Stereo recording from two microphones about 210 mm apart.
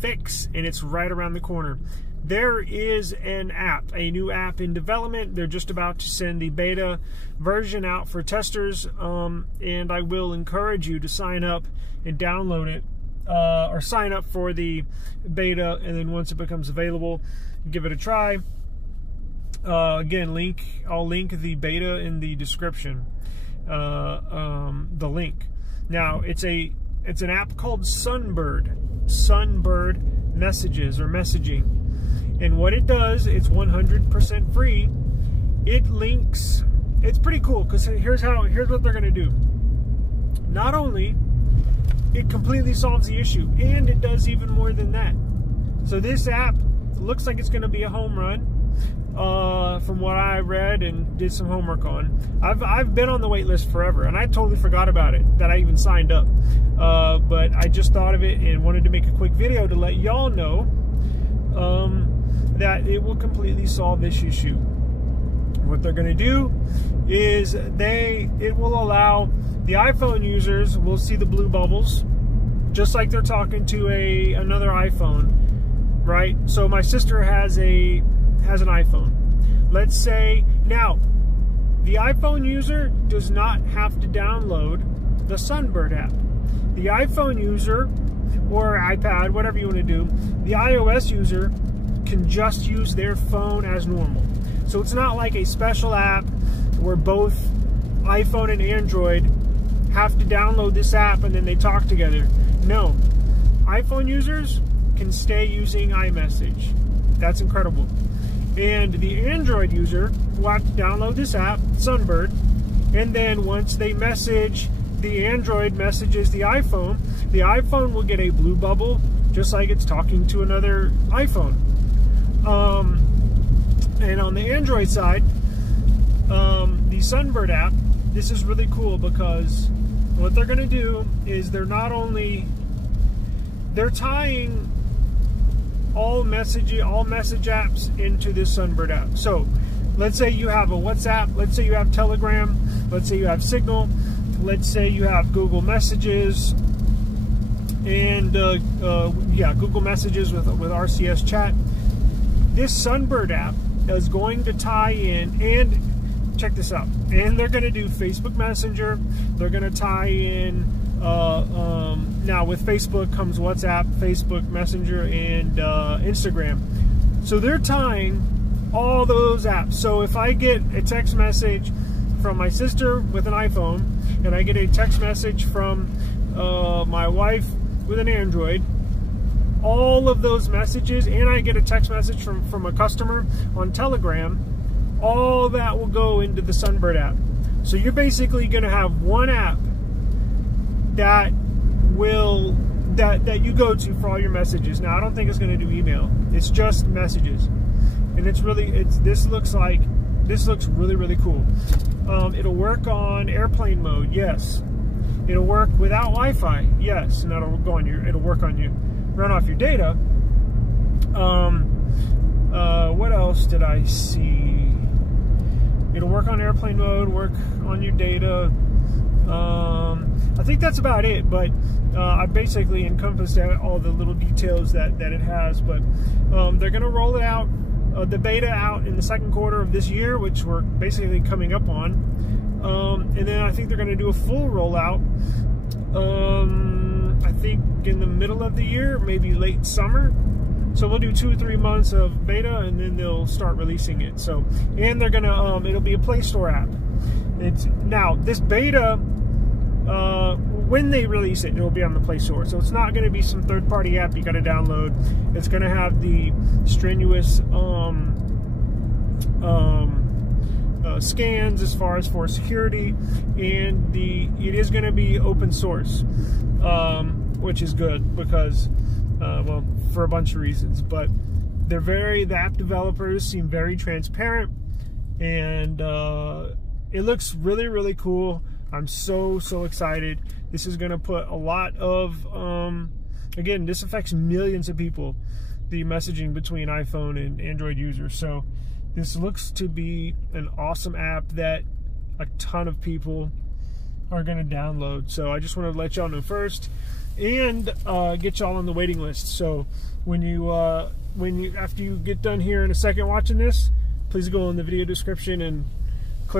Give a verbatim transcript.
fix, and it's right around the corner. There is an app, a new app in development. They're just about to send the beta version out for testers, um, and I will encourage you to sign up and download it, uh, or sign up for the beta, and then once it becomes available, give it a try. Uh, again, link I'll link the beta in the description. Uh, um, the link. Now, it's a it's an app called Sunbird, Sunbird Messages or Messaging. And what it does, it's one hundred percent free. It links, it's pretty cool, because here's how, here's what they're going to do. Not only, it completely solves the issue, and it does even more than that. So this app looks like it's going to be a home run, uh, from what I read and did some homework on. I've, I've been on the wait list forever, and I totally forgot about it, that I even signed up. Uh, but I just thought of it and wanted to make a quick video to let y'all know um, that it will completely solve this issue. What they're going to do is they it will allow the iPhone users will see the blue bubbles, just like they're talking to a another iPhone, right? So my sister has a has an iPhone. Let's say now the iPhone user does not have to download the Sunbird app. The iPhone user or iPad, whatever you want to do, the iOS user can just use their phone as normal. So it's not like a special app where both iPhone and Android have to download this app and then they talk together. No, iPhone users can stay using iMessage. That's incredible. And the Android user will have to download this app, Sunbird, and then once they message, the Android messages the iPhone, the iPhone will get a blue bubble, just like it's talking to another iPhone. Um, and on the Android side, um, the Sunbird app, this is really cool because what they're going to do is they're not only, they're tying all message, all message apps into this Sunbird app. So let's say you have a WhatsApp, let's say you have Telegram, let's say you have Signal, let's say you have Google Messages, and uh, uh, yeah, Google Messages with, with R C S chat. This Sunbird app is going to tie in, and check this out, and they're going to do Facebook Messenger. They're going to tie in. Uh, um, now with Facebook comes WhatsApp, Facebook Messenger, and uh, Instagram. So they're tying all those apps. So if I get a text message from my sister with an iPhone, and I get a text message from uh, my wife with an Android, all of those messages, and I get a text message from, from a customer on Telegram, all that will go into the Sunbird app. So you're basically going to have one app that will that that you go to for all your messages. Now I don't think it's going to do email. It's just messages, and it's really it's this looks like this looks really really cool. Um, it'll work on airplane mode, yes. It'll work without Wi-Fi, yes, and that'll go on your. It'll work on you, run off your data. Um, uh, what else did I see? It'll work on airplane mode, work on your data. Um, I think that's about it, but uh, I basically encompassed all the little details that, that it has. But um, they're going to roll it out, uh, the beta out in the second quarter of this year, which we're basically coming up on. Um, and then I think they're going to do a full rollout, um, I think in the middle of the year, maybe late summer. So we'll do two or three months of beta, and then they'll start releasing it. So, and they're going to, um, it'll be a Play Store app. It's, now, this beta, Uh, when they release it, it'll be on the Play Store. So it's not going to be some third-party app you got to download. It's going to have the strenuous um, um, uh, scans as far as for security, and the it is going to be open source, um, which is good because, uh, well, for a bunch of reasons. But they're very the app developers seem very transparent, and uh, it looks really really cool. I'm so, so excited. This is going to put a lot of, um, again, this affects millions of people, the messaging between iPhone and Android users. So this looks to be an awesome app that a ton of people are going to download. So I just wanted to let y'all know first, and uh, get y'all on the waiting list. So when you, uh, when you, after you get done here in a second watching this, please go in the video description and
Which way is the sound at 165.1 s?
10° left (ahead or behind).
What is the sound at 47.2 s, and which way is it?
Speech, 10° left (ahead or behind).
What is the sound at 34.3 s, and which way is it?
Speech, 15° left (ahead or behind).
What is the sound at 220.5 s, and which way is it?
Speech, 10° left (ahead or behind).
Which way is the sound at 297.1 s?
15° left (ahead or behind).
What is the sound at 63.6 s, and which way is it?
Speech, 10° left (ahead or behind).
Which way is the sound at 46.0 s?
10° left (ahead or behind).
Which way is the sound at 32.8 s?
10° left (ahead or behind).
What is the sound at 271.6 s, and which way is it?
Speech, 15° left (ahead or behind).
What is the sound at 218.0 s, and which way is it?
Speech, 15° left (ahead or behind).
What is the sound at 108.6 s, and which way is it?
Speech, 10° left (ahead or behind).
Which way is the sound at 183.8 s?
5° left (ahead or behind).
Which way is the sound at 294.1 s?
15° left (ahead or behind).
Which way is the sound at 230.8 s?
15° left (ahead or behind).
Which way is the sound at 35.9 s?
10° left (ahead or behind).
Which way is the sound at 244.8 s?
10° left (ahead or behind).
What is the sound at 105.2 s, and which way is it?
Speech, 10° left (ahead or behind).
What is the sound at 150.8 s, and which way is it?
Speech, 10° left (ahead or behind).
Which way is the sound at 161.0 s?
10° left (ahead or behind).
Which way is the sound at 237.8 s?
10° left (ahead or behind).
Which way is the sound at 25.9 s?
10° left (ahead or behind).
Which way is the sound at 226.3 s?
15° left (ahead or behind).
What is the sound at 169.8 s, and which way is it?
Speech, 10° left (ahead or behind).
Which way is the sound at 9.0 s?
10° left (ahead or behind).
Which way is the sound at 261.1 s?
10° left (ahead or behind).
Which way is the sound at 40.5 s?
10° left (ahead or behind).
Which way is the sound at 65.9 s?
10° left (ahead or behind).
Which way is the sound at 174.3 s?
10° left (ahead or behind).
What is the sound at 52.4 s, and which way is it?
Speech, 10° left (ahead or behind).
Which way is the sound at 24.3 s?
15° left (ahead or behind).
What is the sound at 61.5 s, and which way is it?
Speech, 15° left (ahead or behind).